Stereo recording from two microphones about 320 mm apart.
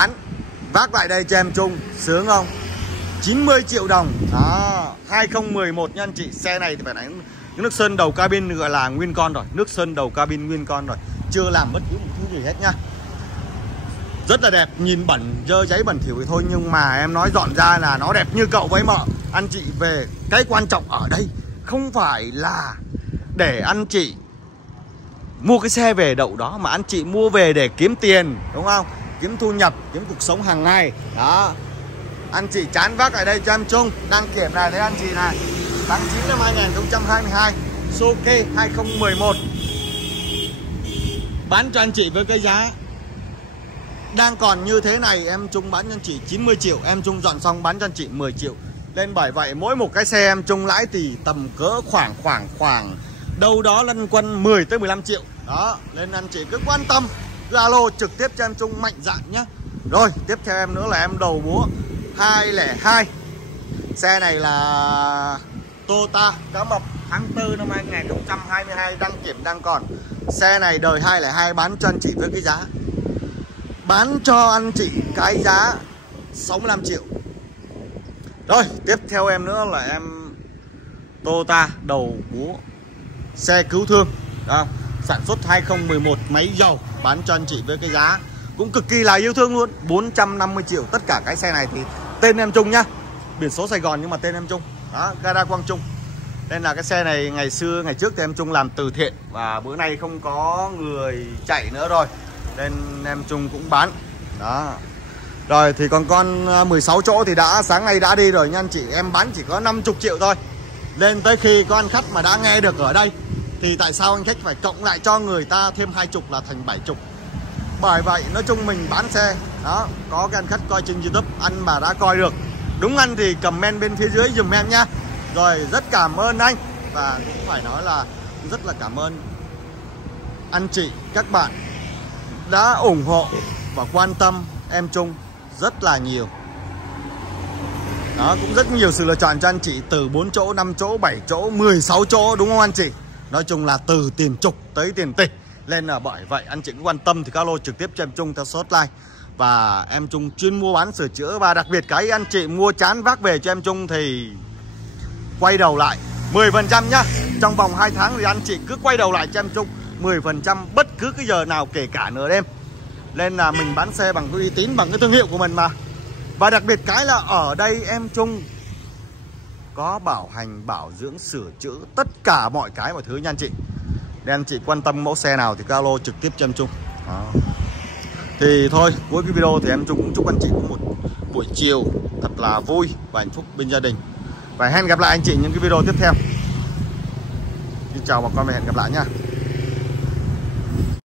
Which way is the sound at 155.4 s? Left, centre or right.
Centre.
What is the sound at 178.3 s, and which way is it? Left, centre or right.
A man's voice, centre.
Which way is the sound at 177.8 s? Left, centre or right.
Left.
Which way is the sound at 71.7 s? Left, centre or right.
Centre.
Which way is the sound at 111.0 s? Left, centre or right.
Centre.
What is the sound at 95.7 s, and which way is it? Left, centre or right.
Speech, centre.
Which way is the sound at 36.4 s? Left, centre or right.
Centre.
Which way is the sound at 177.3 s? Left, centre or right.
Centre.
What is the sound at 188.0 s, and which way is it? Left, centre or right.
Speech, centre.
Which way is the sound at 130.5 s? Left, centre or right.
Centre.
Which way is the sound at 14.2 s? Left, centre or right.
Centre.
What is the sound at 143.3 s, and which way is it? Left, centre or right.
A man's voice, centre.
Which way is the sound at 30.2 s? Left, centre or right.
Centre.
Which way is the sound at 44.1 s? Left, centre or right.
Centre.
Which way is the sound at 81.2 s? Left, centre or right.
Centre.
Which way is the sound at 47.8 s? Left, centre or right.
Centre.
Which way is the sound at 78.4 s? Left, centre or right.
Centre.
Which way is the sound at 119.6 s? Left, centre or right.
Centre.